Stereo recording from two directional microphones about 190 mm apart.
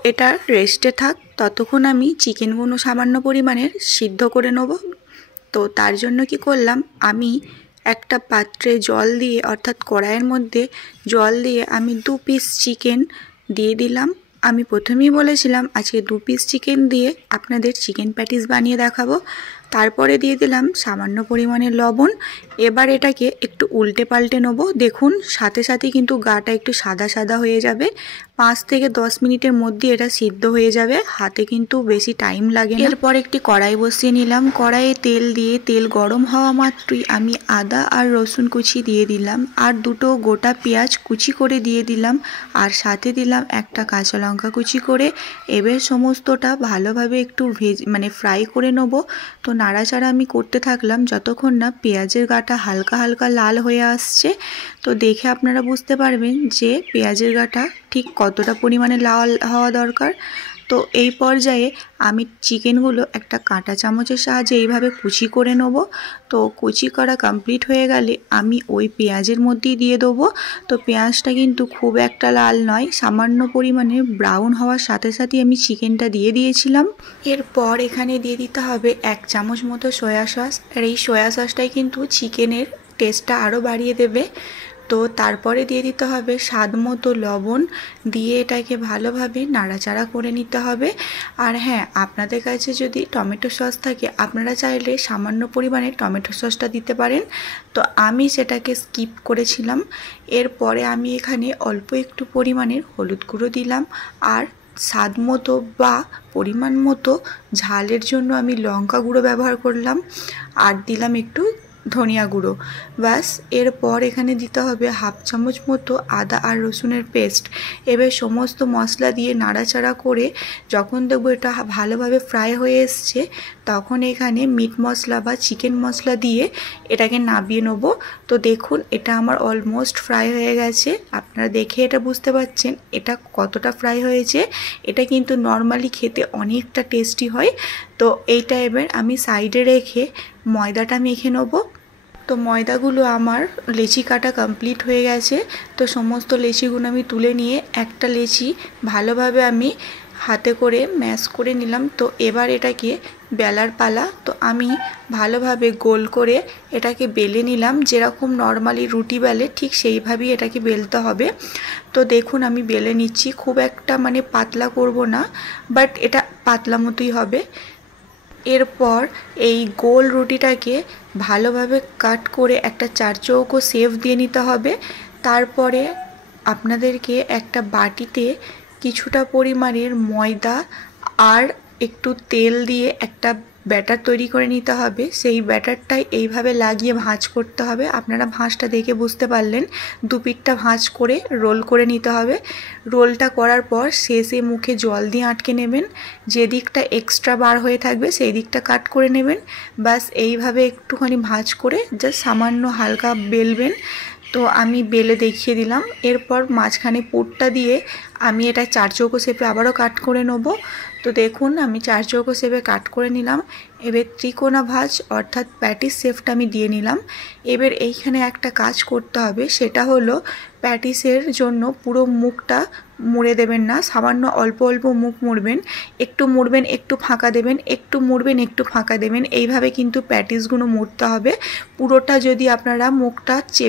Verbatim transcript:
এটা রেস্টে থাক, ততক্ষণ আমি চিকেনগুলো সামান্য পরিমাণের সিদ্ধ করে নেব। তো তার জন্য কি করলাম, আমি একটা পাত্রে জল দিয়ে অর্থাৎ কড়াইয়ের মধ্যে জল দিয়ে আমি দু পিস চিকেন দিয়ে দিলাম। আমি প্রথমেই বলেছিলাম আজকে দু পিস চিকেন দিয়ে আপনাদের চিকেন প্যাটিস বানিয়ে দেখাবো। তারপরে দিয়ে দিলাম সামান্য পরিমাণে লবণ। এবার এটাকে একটু উল্টে পাল্টে নেব। দেখুন সাথে সাথে কিন্তু গাটা একটু সাদা সাদা হয়ে যাবে। পাঁচ থেকে দশ মিনিটের মধ্যে এটা সিদ্ধ হয়ে যাবে, হাতে কিন্তু বেশি টাইম লাগে না। এরপর একটি কড়াই বসিয়ে নিলাম। কড়াইয়ে তেল দিয়ে তেল গরম হওয়া মাত্রই আমি আদা আর রসুন কুচি দিয়ে দিলাম, আর দুটো গোটা পেঁয়াজ কুচি করে দিয়ে দিলাম, আর সাথে দিলাম একটা কাঁচা লঙ্কা কুচি করে। এবার সমস্তটা ভালোভাবে একটু ভেজ মানে ফ্রাই করে নেব। তো নাড়াচাড়া আমি করতে থাকলাম যতক্ষণ না পেঁয়াজের গাটা হালকা হালকা লাল হয়ে আসছে। তো দেখে আপনারা বুঝতে পারবেন যে পেঁয়াজের গাটা ঠিক কতটা পরিমাণে লাল হওয়া দরকার। তো এই পর্যায়ে আমি চিকেনগুলো একটা কাঁটা চামচের সাহায্যে এইভাবে কুচি করে নেব। তো কুচি করা কমপ্লিট হয়ে গেলে আমি ওই পেঁয়াজের মধ্যেই দিয়ে দেবো। তো পেঁয়াজটা কিন্তু খুব একটা লাল নয়, সামান্য পরিমাণে ব্রাউন হওয়ার সাথে সাথে আমি চিকেনটা দিয়ে দিয়েছিলাম। এরপর এখানে দিয়ে দিতে হবে এক চামচ মতো সয়া সস, আর এই সয়া সসটাই কিন্তু চিকেনের টেস্টটা আরও বাড়িয়ে দেবে। তো তারপরে দিয়ে দিতে হবে স্বাদ মতো লবণ, দিয়ে এটাকে ভালোভাবে নাড়াচাড়া করে নিতে হবে। আর হ্যাঁ, আপনাদের কাছে যদি টমেটো সস থাকে আপনারা চাইলে সামান্য পরিমাণে টমেটো সসটা দিতে পারেন। তো আমি সেটাকে স্কিপ করেছিলাম। এরপরে আমি এখানে অল্প একটু পরিমাণের হলুদ গুঁড়ো দিলাম, আর স্বাদ মতো বা পরিমাণ মতো ঝালের জন্য আমি লঙ্কা গুঁড়ো ব্যবহার করলাম, আর দিলাম একটু ধনিয়া গুঁড়ো। ব্যাস, এরপর এখানে দিতে হবে হাফ চামচ মতো আদা আর রসুনের পেস্ট। এবার সমস্ত মশলা দিয়ে নাড়াচাড়া করে যখন দেখবো এটা ভালোভাবে ফ্রাই হয়ে এসছে, তখন এখানে মিট মশলা বা চিকেন মশলা দিয়ে এটাকে নাবিয়ে নেবো। তো দেখুন এটা আমার অলমোস্ট ফ্রাই হয়ে গেছে। আপনারা দেখে এটা বুঝতে পারছেন এটা কতটা ফ্রাই হয়েছে। এটা কিন্তু নর্মালি খেতে অনেকটা টেস্টি হয়। তো এইটা এবার আমি সাইডে রেখে ময়দাটা মেখে নেবো। তো ময়দাগুলো আমার লেচি কাটা কমপ্লিট হয়ে গেছে। তো সমস্ত লেচিগুলো আমি তুলে নিয়ে একটা লেচি ভালোভাবে আমি হাতে করে ম্যাশ করে নিলাম। তো এবার এটাকে বেলার পালা। তো আমি ভালোভাবে গোল করে এটাকে বেলে নিলাম, যেরকম নর্মালি রুটি বেলে ঠিক সেইভাবেই এটাকে বেলতে হবে। তো দেখুন আমি বেলে নিচ্ছি, খুব একটা মানে পাতলা করব না, বাট এটা পাতলা মতোই হবে। এরপর এই গোল রুটিটাকে ভালোভাবে কাট করে একটা চার চৌকো শেপ দিয়ে নিতে হবে। তারপরে আপনাদেরকে একটা বাটিতে কিছুটা পরিমাণের ময়দা আর একটু তেল দিয়ে একটা ব্যাটার তৈরি করে নিতে হবে। সেই ব্যাটারটাই এইভাবে লাগিয়ে ভাঁজ করতে হবে। আপনারা ভাঁজটা দেখে বুঝতে পারলেন। দু পিঠটা ভাঁজ করে রোল করে নিতে হবে। রোলটা করার পর শেষে মুখে জল দিয়ে আটকে নেবেন। যে দিকটা এক্সট্রা বার হয়ে থাকবে সেই দিকটা কাট করে নেবেন। বাস এইভাবে একটুখানি ভাঁজ করে জাস্ট সামান্য হালকা বেলবেন। তো আমি বেলে দেখিয়ে দিলাম। এরপর মাঝখানে পুরটা দিয়ে আমি এটা চার চৌকো শেপে আবারও কাট করে নেব। তো দেখুন আমি চার চৌকো শেপে কাট করে নিলাম। এবার ত্রিকোণা ভাঁজ অর্থাৎ প্যাটিস শেপটা আমি দিয়ে নিলাম। এবার এইখানে একটা কাজ করতে হবে, সেটা হলো প্যাটিসের জন্য পুরো মুখটা মুড়ে দেবেন না, সামান্য অল্প অল্প মুখ মুড়বেন। একটু মুড়বেন একটু ফাঁকা দেবেন, একটু মুড়বেন একটু ফাঁকা দেবেন। এইভাবে কিন্তু প্যাটিসগুলো মুড়তে হবে। পুরোটা যদি আপনারা মুখটা চেপে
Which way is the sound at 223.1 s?
20° left (ahead or behind).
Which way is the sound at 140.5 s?
20° left (ahead or behind).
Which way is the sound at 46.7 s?
40° left (ahead or behind).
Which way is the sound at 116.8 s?
25° left (ahead or behind).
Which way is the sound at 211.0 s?
15° left (ahead or behind).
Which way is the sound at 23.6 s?
25° left (ahead or behind).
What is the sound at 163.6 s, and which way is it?
A woman's voice, 25° left (ahead or behind).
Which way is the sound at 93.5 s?
20° left (ahead or behind).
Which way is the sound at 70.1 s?
40° left (ahead or behind).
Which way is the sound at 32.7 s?
40° left (ahead or behind).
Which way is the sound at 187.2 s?
20° left (ahead or behind).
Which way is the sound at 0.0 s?
25° left (ahead or behind).